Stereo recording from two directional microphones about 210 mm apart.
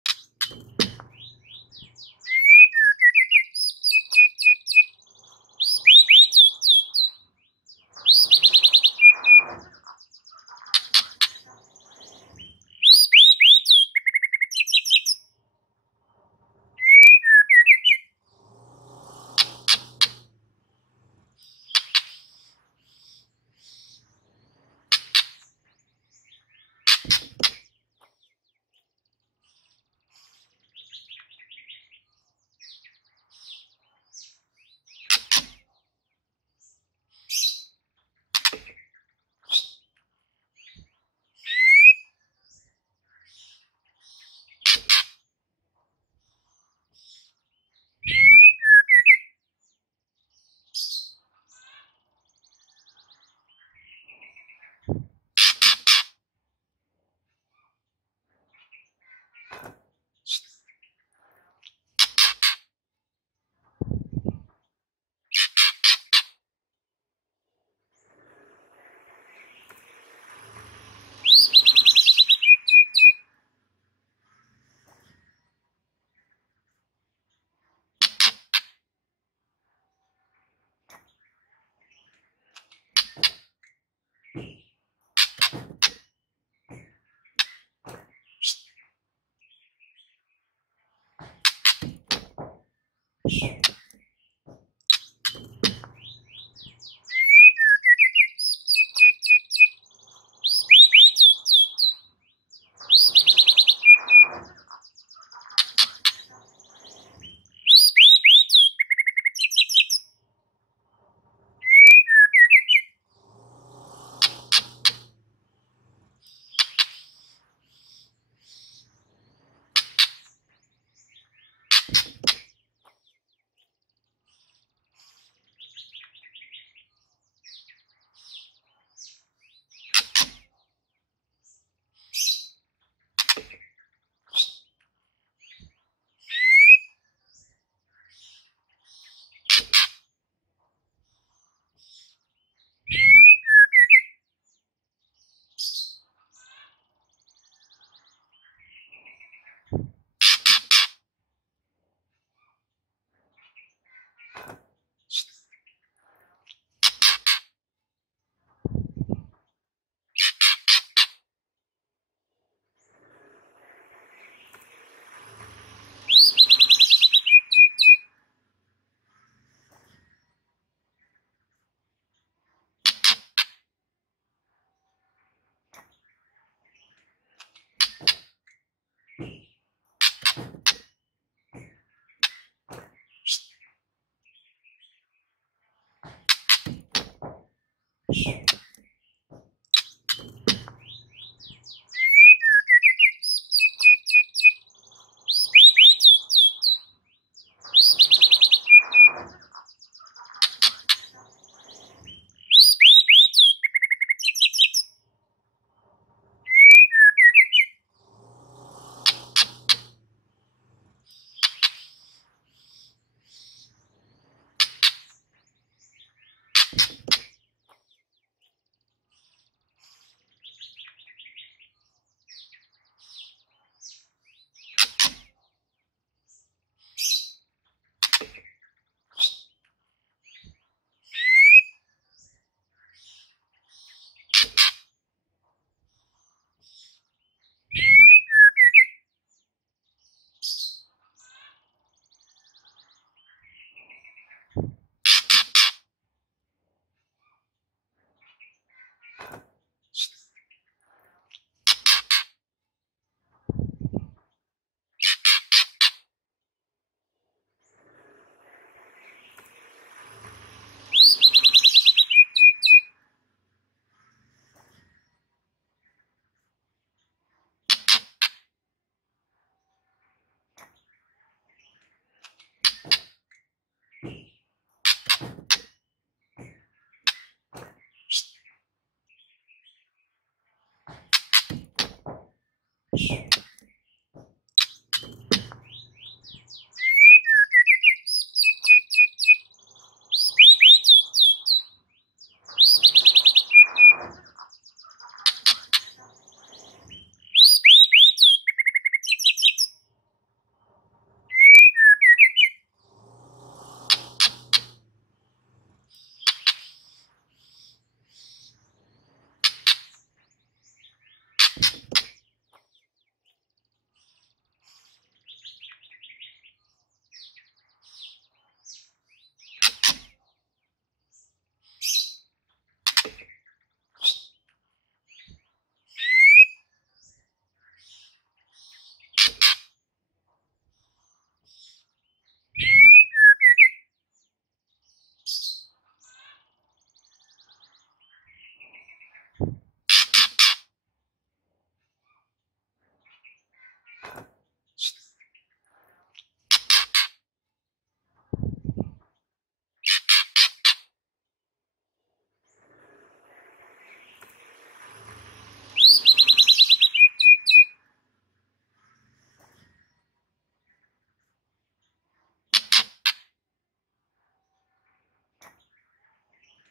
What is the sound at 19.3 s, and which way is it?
Rodents, centre (ahead or behind).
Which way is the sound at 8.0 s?
5° right (ahead or behind).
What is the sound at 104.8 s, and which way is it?
Bird, 10° left (ahead or behind).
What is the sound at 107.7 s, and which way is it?
Bird, centre (ahead or behind).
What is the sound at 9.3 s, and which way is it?
Bird, centre (ahead or behind).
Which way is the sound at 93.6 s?
Centre (ahead or behind).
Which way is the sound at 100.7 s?
5° right (ahead or behind).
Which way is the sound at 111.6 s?
Centre (ahead or behind).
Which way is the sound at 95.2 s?
10° left (ahead or behind).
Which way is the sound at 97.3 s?
5° right (ahead or behind).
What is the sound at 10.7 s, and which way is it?
Squawk, centre (ahead or behind).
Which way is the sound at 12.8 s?
Centre (ahead or behind).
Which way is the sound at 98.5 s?
5° right (ahead or behind).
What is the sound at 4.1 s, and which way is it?
Chirp, 5° right (ahead or behind).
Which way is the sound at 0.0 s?
5° left (ahead or behind).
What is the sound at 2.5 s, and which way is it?
Whistling, 5° right (ahead or behind).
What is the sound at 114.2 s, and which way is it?
Rodents, centre (ahead or behind).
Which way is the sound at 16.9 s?
Centre (ahead or behind).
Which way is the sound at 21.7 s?
Centre (ahead or behind).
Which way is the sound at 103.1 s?
5° right (ahead or behind).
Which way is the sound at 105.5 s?
Centre (ahead or behind).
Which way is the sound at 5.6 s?
5° right (ahead or behind).